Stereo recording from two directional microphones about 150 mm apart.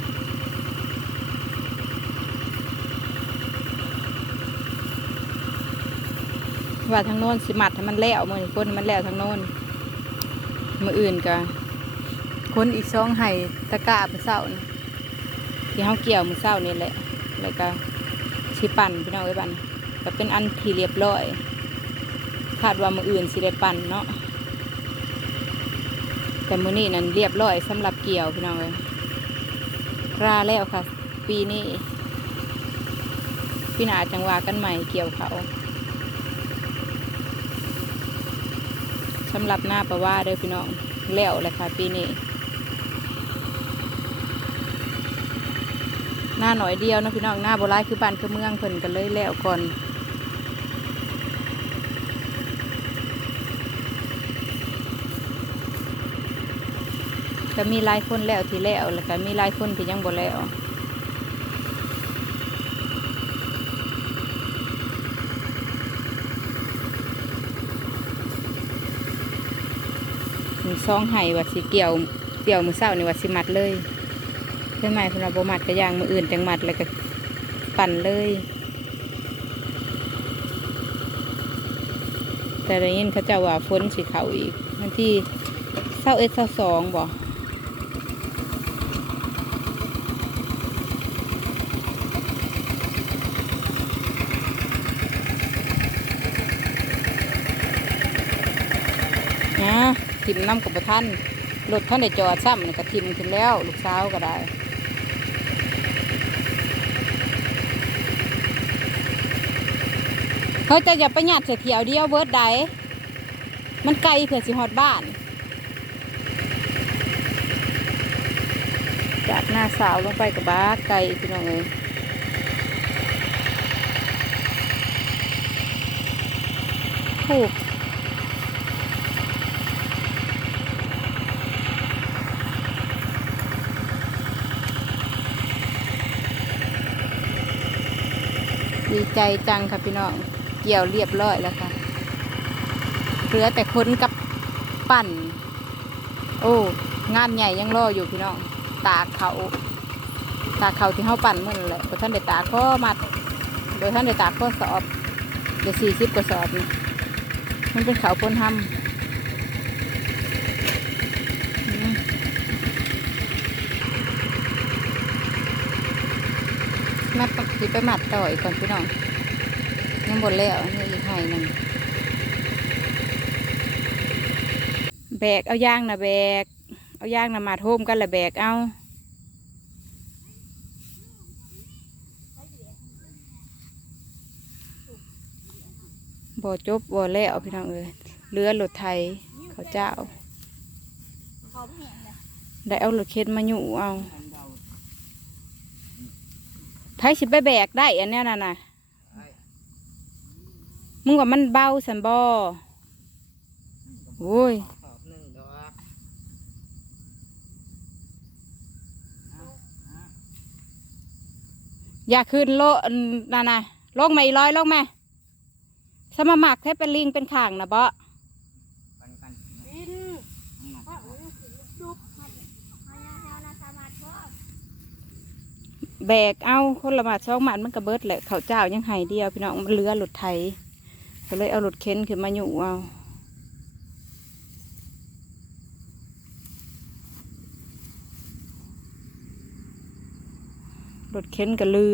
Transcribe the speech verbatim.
ว่าทางโน้นสิมัดให้มันแล้วมือคนมันแล้วทางโน้นมืออื่นก็คนอีกสองไห่ตะกร้ามือเศร้านะที่เขาเกี่ยวมือเศร้านี่แหละแล้วก็ชิปั่นพี่น้องไว้ปั่นก็เป็นอันที่เรียบร้อยคาดว่ามืออื่นสิได้ปั่นเนาะแต่มือนี้นั้นเรียบร้อยสำหรับเกี่ยวพี่น้องเลยกล้าแล้วค่ะปีนี้พี่นาจังหวะกันใหม่เกี่ยวเขาสำหรับหน้าปะว่าเด้อพี่น้องแล้วเลยค่ะปีนี้หน้าหน่อยเดียวนะพี่น้องหน้าโบราณคือบ้านคือเมืองเพิ่นกันเลยแล้วก่อนก็มีหลายคนแล้วที่แล้วแล้วก็มีหลายคนที่ยังบ่แล้วซองไห่ว่าสีเกี่ยวเกี่ยวมือเศร้านี่ว่าสิมัดเลยเพื่อไม่คุณเอาโบมัดกระยางมืออื่นจังมัดแล้วก็ปั่นเลยแต่ได้ยินเขาเจ้าว่าฝนสีเขาอีกบางทีเศร้าเอ็ดเศร้าสองบ่นะทิมน้ำกับท่านรถท่านได้จอดซ้ำเนี่ยก็ทิมขึ้นแล้วลูกสาวก็ได้เขาจะอย่าไปหยัดใส่เถียวเดียวเบิร์ดใดมันไกลเผื่อสิฮอดบ้านจากหน้าสาวลงไปกับบ้าไกลพี่น้องเอ้ยถูกดีใจจังค่ะพี่น้องเกี่ยวเรียบร้อยแล้วค่ะเหลือแต่คนกับปั่นโอ้งานใหญ่ยังรออยู่พี่น้องตากเขาตากเขาที่เขาปั่นเมื่อไหร่โดยท่านได้ตากข้อมัดโดยท่านได้ตากข้อสอบเดี๋ยวสี่สิบกว่าสอบนี่มันเป็นเขาพ้นทำมัดที่ไปมัดต่อยก่อนพี่น้องยังหมดแล้วนี่อีกไห่หนึ่งแบกเอาย่างนะแบกเอาย่างนะมาโฮมกันแหละแบกเอาบ่จบบ่แล้วพี่น้องเอ้ยเรือรถไทยเขาเจ้าได้เอารถเข็นมาอยู่เอาไผสิไปแบกได้อันนี้น่ะนะมึงว่ามันเบาสันบ่โอ้ยอย่าขึ้นโลน่ะนะลงมาอีร้อยลงมาสมมักให้เป็นลิงเป็นข่างนะบ่แบกเอาคนละบาทสองบาทมันกระเบิดแหละเขาเจ้ายังไห้เดียวพี่น้องมันเลื้อหลุดไถก็เลยเอาหลุดเข็นขึ้นมาอยู่เอาหลุดเข็นกับลือ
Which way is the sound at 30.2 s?
30° left (ahead or behind).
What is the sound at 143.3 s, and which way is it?
Speech, 25° left (ahead or behind).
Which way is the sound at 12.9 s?
20° right (ahead or behind).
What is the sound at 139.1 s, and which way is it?
Speech, 20° left (ahead or behind).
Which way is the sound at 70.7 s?
35° left (ahead or behind).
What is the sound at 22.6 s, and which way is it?
Speech, 40° left (ahead or behind).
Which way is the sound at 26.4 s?
45° left (ahead or behind).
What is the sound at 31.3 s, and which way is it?
Speech, 50° left (ahead or behind).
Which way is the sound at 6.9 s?
45° left (ahead or behind).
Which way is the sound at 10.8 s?
45° left (ahead or behind).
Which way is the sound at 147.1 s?
25° left (ahead or behind).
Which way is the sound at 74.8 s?
20° left (ahead or behind).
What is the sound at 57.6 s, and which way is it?
Speech, 40° left (ahead or behind).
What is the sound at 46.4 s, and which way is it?
Speech, 40° left (ahead or behind).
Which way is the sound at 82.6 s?
35° left (ahead or behind).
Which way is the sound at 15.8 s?
45° left (ahead or behind).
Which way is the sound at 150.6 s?
25° left (ahead or behind).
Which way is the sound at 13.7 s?
15° left (ahead or behind).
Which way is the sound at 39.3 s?
45° left (ahead or behind).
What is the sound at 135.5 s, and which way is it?
Vehicle, 40° right (ahead or behind).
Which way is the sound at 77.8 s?
15° left (ahead or behind).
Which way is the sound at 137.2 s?
55° right (ahead or behind).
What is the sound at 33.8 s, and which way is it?
Speech, 45° left (ahead or behind).